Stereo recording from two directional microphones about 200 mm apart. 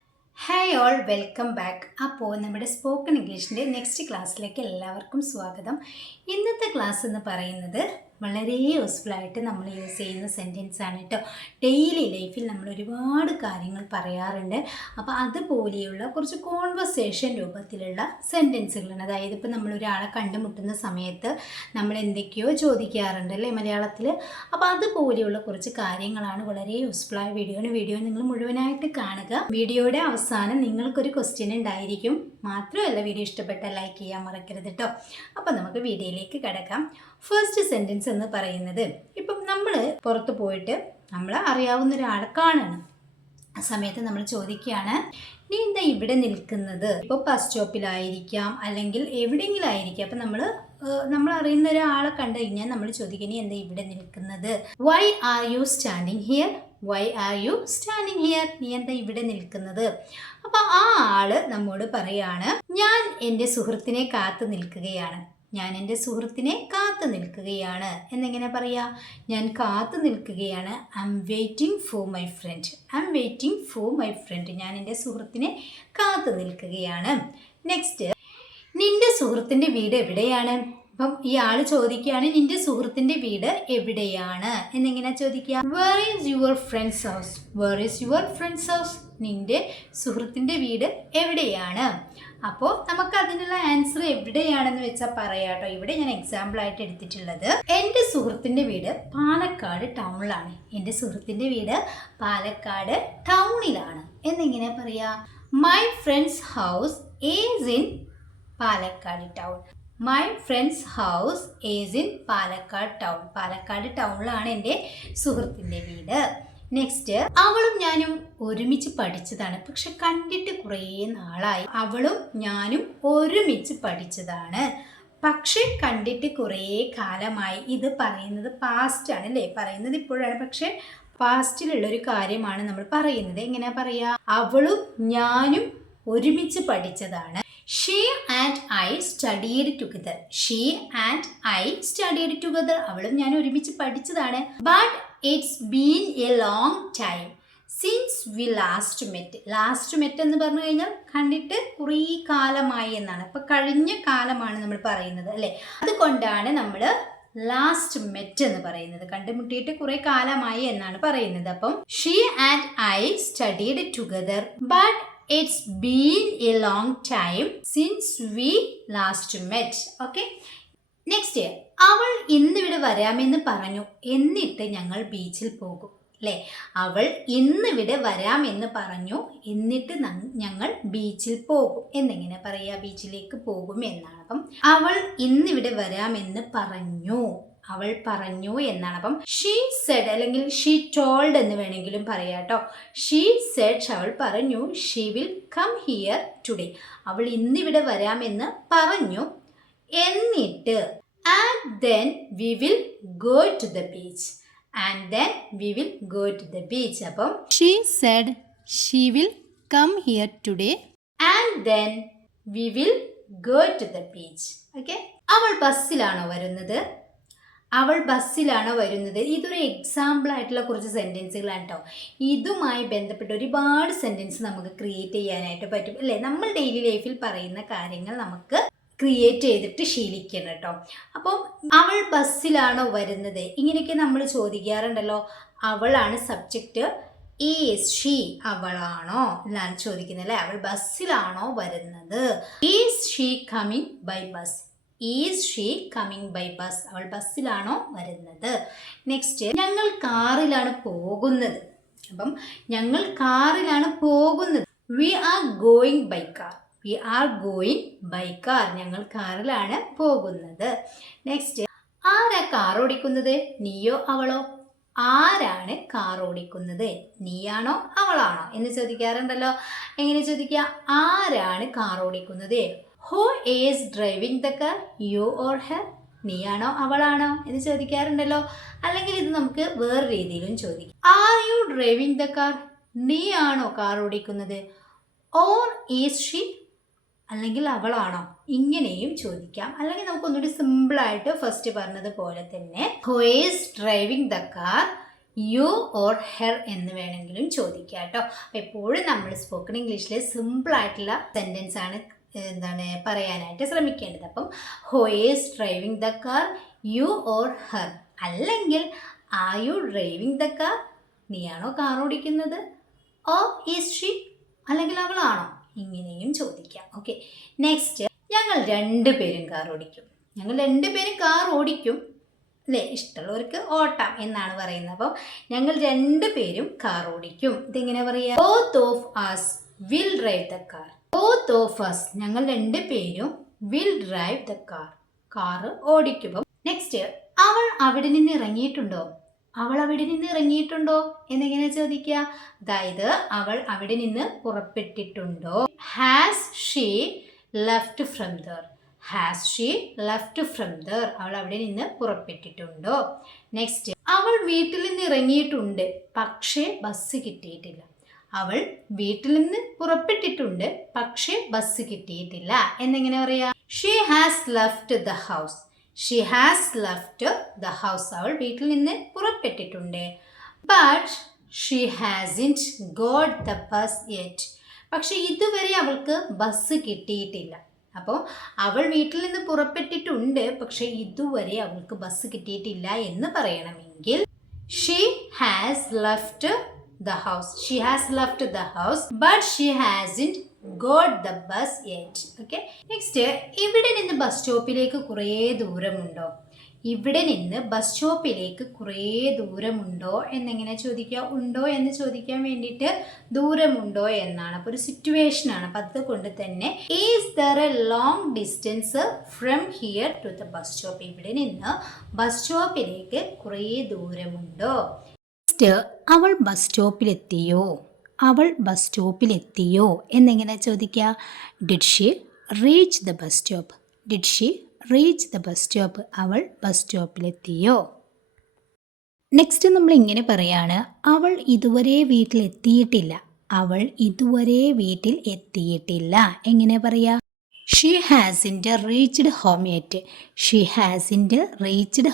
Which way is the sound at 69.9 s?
5° left (ahead or behind).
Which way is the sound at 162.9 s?
Centre (ahead or behind).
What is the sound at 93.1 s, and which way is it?
A woman's voice, centre (ahead or behind).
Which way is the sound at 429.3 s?
45° right (ahead or behind).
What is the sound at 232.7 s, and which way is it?
A child's voice, centre (ahead or behind).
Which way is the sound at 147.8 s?
Centre (ahead or behind).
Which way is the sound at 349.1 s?
5° left (ahead or behind).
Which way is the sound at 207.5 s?
40° right (ahead or behind).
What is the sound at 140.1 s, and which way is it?
A woman's voice, centre (ahead or behind).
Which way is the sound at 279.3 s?
5° left (ahead or behind).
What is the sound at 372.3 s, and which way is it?
A woman's voice, 5° left (ahead or behind).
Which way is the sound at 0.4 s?
Centre (ahead or behind).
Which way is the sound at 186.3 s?
5° left (ahead or behind).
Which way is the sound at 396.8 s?
5° left (ahead or behind).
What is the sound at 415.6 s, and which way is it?
A woman's voice, 55° right (ahead or behind).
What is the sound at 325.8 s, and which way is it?
A woman's voice, 5° left (ahead or behind).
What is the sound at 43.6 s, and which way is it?
Speech, centre (ahead or behind).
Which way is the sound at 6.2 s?
5° left (ahead or behind).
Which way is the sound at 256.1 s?
5° left (ahead or behind).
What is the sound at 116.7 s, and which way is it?
A woman's voice, centre (ahead or behind).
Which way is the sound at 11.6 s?
Centre (ahead or behind).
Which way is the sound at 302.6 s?
5° left (ahead or behind).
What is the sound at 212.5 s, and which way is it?
A woman's voice, 5° left (ahead or behind).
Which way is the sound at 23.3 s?
5° left (ahead or behind).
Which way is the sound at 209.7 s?
40° right (ahead or behind).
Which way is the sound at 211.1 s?
5° left (ahead or behind).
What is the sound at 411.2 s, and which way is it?
A woman's voice, 5° left (ahead or behind).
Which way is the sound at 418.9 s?
50° right (ahead or behind).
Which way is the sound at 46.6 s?
5° left (ahead or behind).